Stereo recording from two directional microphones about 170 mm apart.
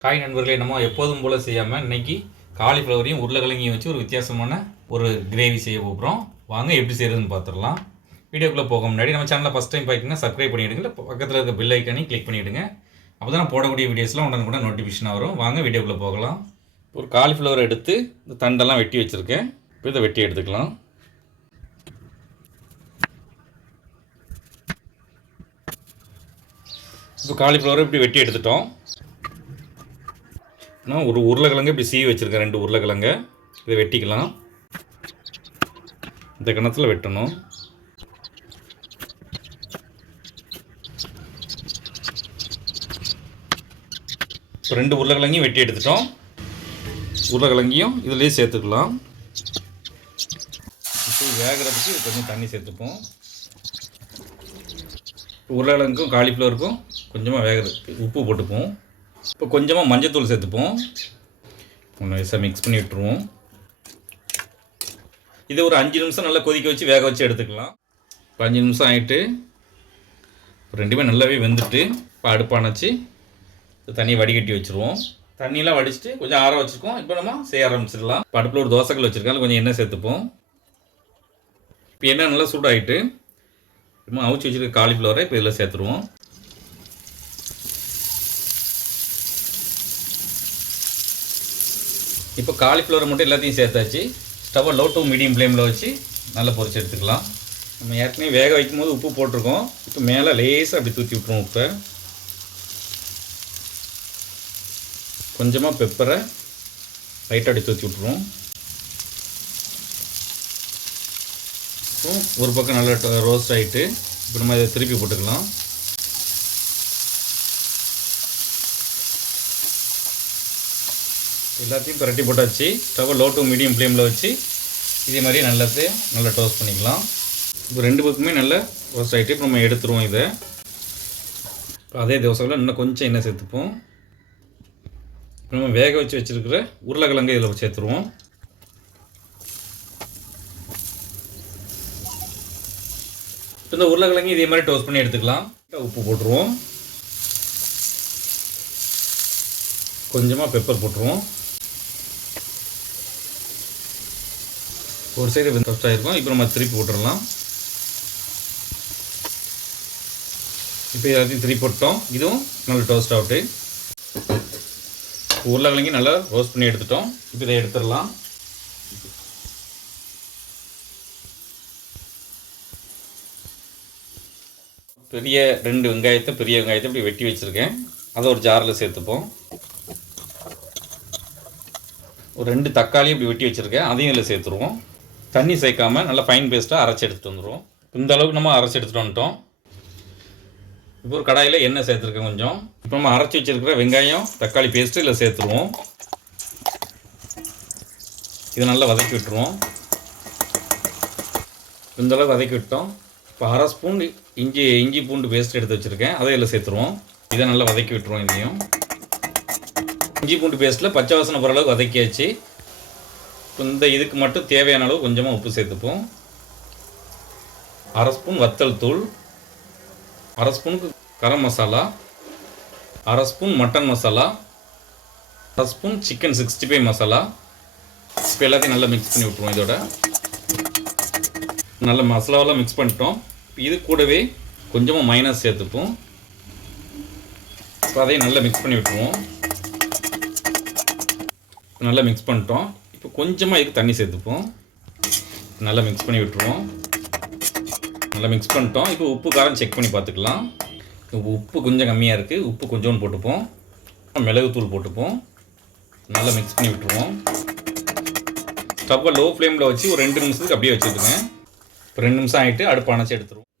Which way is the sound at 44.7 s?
40° right (ahead or behind).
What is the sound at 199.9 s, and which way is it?
Dishes, 10° left (ahead or behind).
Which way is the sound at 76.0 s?
50° right (ahead or behind).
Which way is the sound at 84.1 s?
60° right (ahead or behind).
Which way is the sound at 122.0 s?
55° right (ahead or behind).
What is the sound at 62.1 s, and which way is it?
A man's voice, 50° right (ahead or behind).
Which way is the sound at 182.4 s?
45° right (ahead or behind).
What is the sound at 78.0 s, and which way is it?
Speech, 55° right (ahead or behind).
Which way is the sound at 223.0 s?
45° right (ahead or behind).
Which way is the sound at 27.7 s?
45° right (ahead or behind).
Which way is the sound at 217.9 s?
55° right (ahead or behind).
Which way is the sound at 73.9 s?
45° right (ahead or behind).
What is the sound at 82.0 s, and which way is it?
Speech, 60° right (ahead or behind).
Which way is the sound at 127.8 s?
60° right (ahead or behind).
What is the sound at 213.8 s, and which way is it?
Speech, 50° right (ahead or behind).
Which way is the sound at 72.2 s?
65° right (ahead or behind).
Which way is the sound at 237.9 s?
60° right (ahead or behind).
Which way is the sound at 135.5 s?
60° right (ahead or behind).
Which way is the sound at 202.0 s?
55° right (ahead or behind).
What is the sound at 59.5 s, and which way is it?
A man's voice, 50° right (ahead or behind).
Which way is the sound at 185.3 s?
45° right (ahead or behind).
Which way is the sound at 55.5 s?
60° right (ahead or behind).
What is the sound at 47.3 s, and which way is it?
Speech, 30° right (ahead or behind).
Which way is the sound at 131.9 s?
55° right (ahead or behind).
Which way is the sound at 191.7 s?
50° right (ahead or behind).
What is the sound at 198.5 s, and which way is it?
Speech, 50° right (ahead or behind).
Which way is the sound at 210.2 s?
50° right (ahead or behind).